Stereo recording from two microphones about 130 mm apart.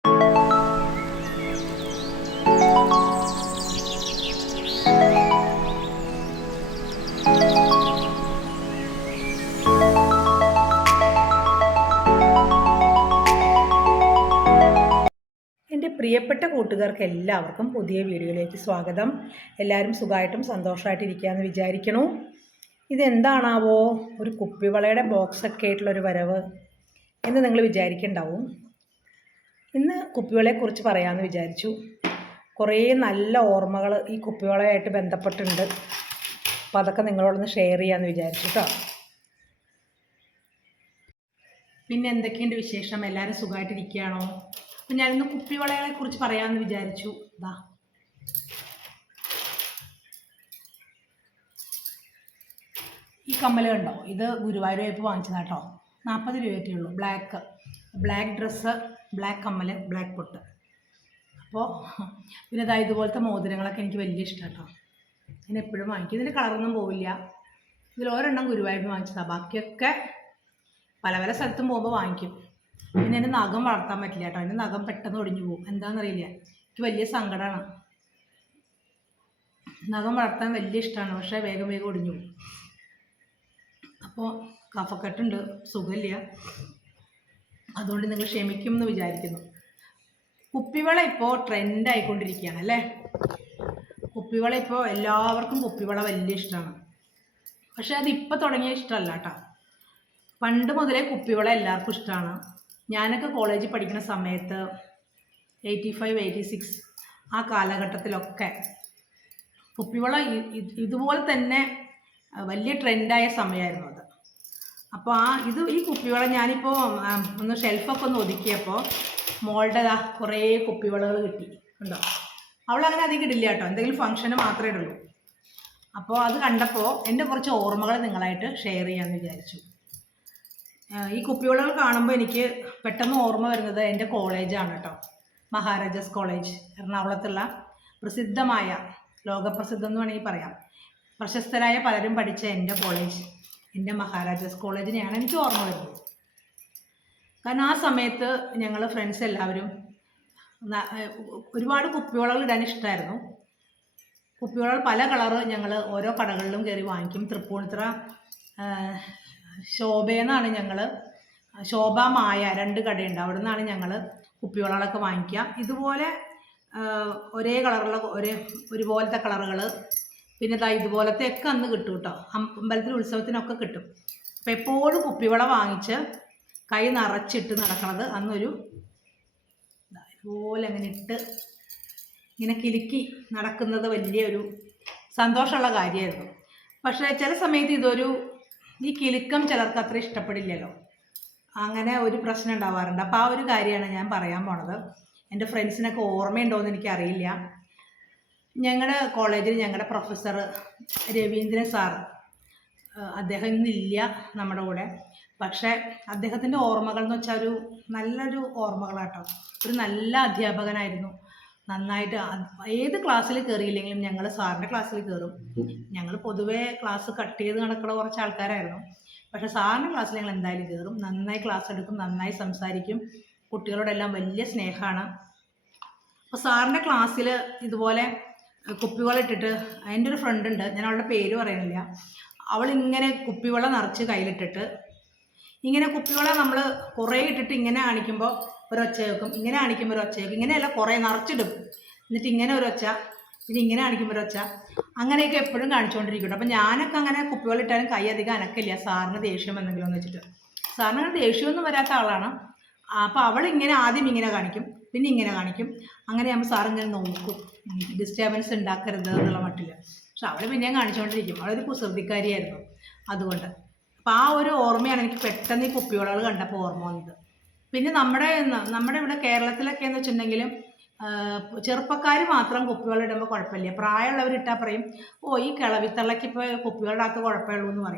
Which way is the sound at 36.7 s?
5° right (ahead or behind).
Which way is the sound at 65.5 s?
15° left (ahead or behind).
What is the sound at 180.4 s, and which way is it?
Speech, 10° right (ahead or behind).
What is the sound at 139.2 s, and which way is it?
Speech, 10° right (ahead or behind).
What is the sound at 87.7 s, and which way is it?
A woman's voice, 10° right (ahead or behind).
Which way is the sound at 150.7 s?
10° right (ahead or behind).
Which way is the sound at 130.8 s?
10° right (ahead or behind).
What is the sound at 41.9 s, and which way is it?
Speech, 10° right (ahead or behind).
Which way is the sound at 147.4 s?
10° right (ahead or behind).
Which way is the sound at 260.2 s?
10° right (ahead or behind).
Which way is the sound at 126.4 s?
10° right (ahead or behind).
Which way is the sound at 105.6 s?
10° right (ahead or behind).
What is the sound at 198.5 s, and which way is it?
A woman's voice, 10° right (ahead or behind).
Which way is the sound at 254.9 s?
15° right (ahead or behind).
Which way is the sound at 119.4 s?
10° right (ahead or behind).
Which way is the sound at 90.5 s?
10° right (ahead or behind).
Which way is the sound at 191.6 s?
20° right (ahead or behind).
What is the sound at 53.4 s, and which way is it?
Speech, 15° right (ahead or behind).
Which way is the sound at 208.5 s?
15° right (ahead or behind).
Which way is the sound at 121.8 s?
20° right (ahead or behind).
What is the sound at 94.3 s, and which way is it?
Speech, 5° right (ahead or behind).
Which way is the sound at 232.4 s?
15° right (ahead or behind).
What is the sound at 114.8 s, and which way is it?
Speech, 15° right (ahead or behind).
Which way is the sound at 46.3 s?
10° right (ahead or behind).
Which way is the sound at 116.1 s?
15° right (ahead or behind).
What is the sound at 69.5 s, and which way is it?
A woman's voice, 5° left (ahead or behind).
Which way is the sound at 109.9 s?
10° right (ahead or behind).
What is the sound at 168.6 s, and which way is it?
A woman's voice, centre (ahead or behind).